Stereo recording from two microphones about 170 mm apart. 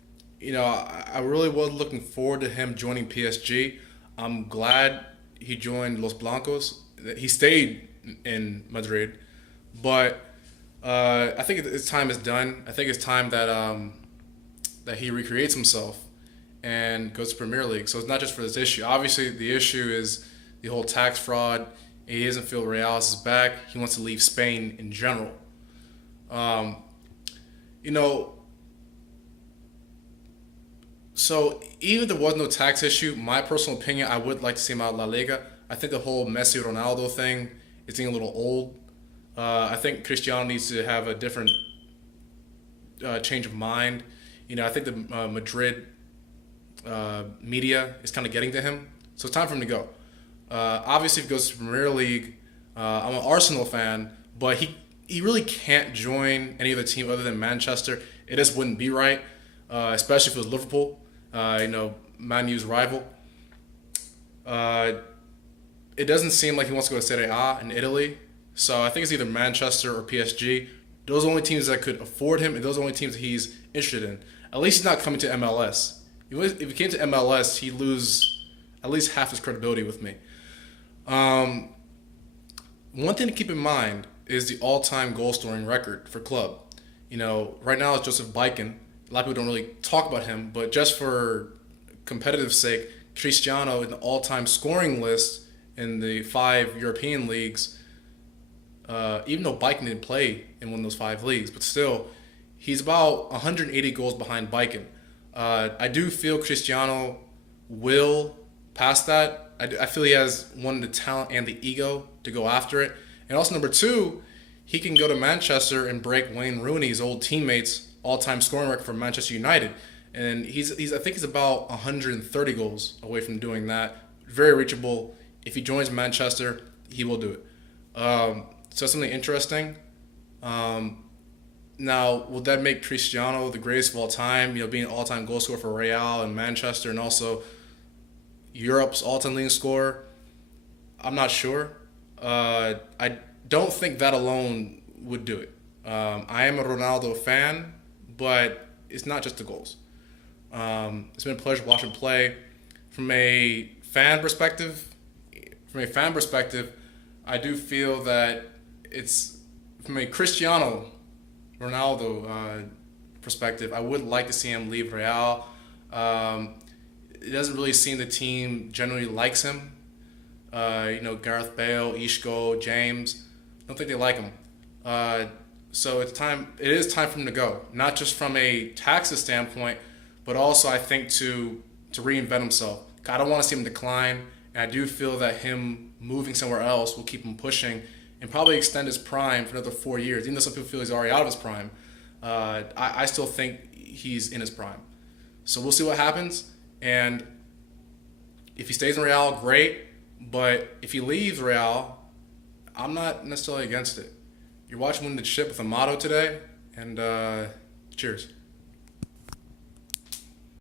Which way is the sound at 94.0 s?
20° left (ahead or behind).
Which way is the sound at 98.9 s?
15° left (ahead or behind).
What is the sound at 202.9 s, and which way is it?
Speech, 20° left (ahead or behind).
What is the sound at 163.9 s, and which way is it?
A man's voice, 20° left (ahead or behind).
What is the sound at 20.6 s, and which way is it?
Speech, 15° left (ahead or behind).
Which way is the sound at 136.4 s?
20° left (ahead or behind).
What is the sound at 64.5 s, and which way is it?
Speech, 15° left (ahead or behind).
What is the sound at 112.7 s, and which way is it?
Speech, 35° left (ahead or behind).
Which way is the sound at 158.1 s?
25° left (ahead or behind).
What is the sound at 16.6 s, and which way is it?
Speech, 15° left (ahead or behind).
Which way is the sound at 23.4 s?
20° left (ahead or behind).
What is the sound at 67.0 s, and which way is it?
Speech, 20° left (ahead or behind).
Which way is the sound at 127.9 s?
15° left (ahead or behind).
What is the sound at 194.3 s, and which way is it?
Speech, 25° left (ahead or behind).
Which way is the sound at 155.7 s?
20° left (ahead or behind).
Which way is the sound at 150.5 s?
15° left (ahead or behind).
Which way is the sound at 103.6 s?
15° left (ahead or behind).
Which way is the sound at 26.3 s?
15° left (ahead or behind).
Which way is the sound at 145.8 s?
20° left (ahead or behind).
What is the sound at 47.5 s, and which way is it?
Speech, 15° left (ahead or behind).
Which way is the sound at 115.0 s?
25° left (ahead or behind).